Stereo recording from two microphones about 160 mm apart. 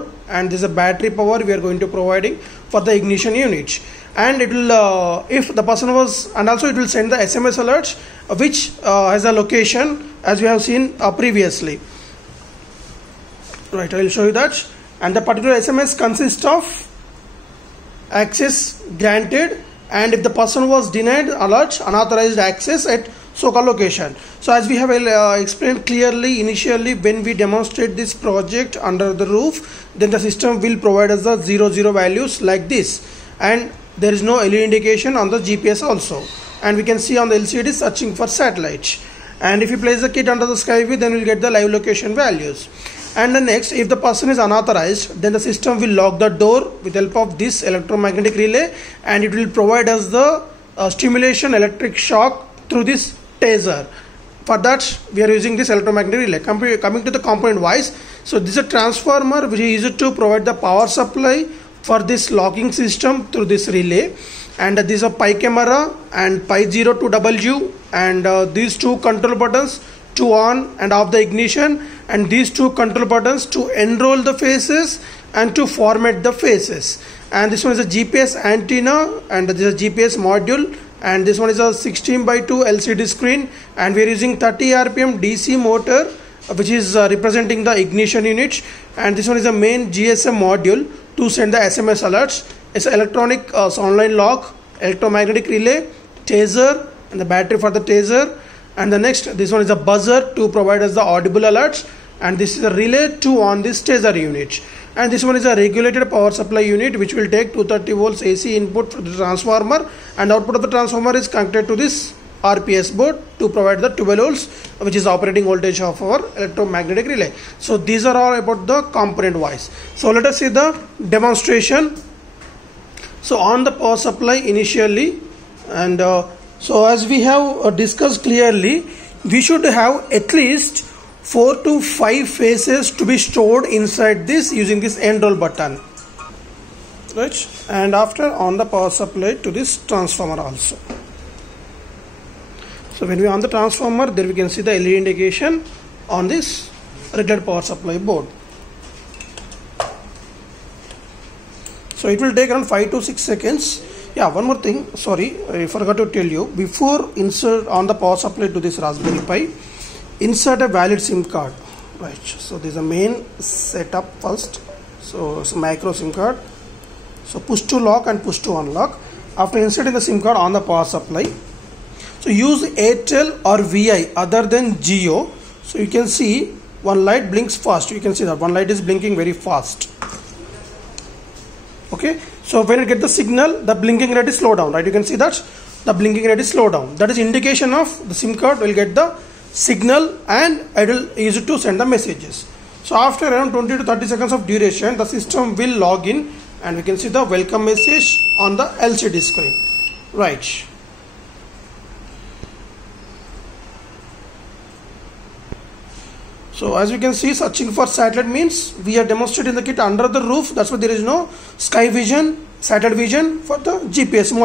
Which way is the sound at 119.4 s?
Centre (ahead or behind).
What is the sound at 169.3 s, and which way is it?
Speech, 15° right (ahead or behind).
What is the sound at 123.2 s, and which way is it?
A man's voice, 5° left (ahead or behind).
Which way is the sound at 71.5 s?
Centre (ahead or behind).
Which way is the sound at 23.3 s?
10° right (ahead or behind).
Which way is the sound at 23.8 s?
10° right (ahead or behind).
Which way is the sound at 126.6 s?
30° right (ahead or behind).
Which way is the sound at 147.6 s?
25° right (ahead or behind).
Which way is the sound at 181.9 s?
10° right (ahead or behind).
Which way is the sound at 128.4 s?
10° right (ahead or behind).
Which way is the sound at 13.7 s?
Centre (ahead or behind).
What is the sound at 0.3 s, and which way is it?
A man's voice, 5° left (ahead or behind).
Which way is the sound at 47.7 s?
Centre (ahead or behind).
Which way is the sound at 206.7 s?
Centre (ahead or behind).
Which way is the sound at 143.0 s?
20° right (ahead or behind).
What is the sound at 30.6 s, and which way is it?
Speech, 20° right (ahead or behind).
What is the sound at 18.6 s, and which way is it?
A man's voice, 5° left (ahead or behind).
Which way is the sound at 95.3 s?
Centre (ahead or behind).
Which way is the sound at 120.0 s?
20° right (ahead or behind).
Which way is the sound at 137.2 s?
5° right (ahead or behind).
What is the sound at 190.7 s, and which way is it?
Speech, 5° right (ahead or behind).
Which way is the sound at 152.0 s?
10° right (ahead or behind).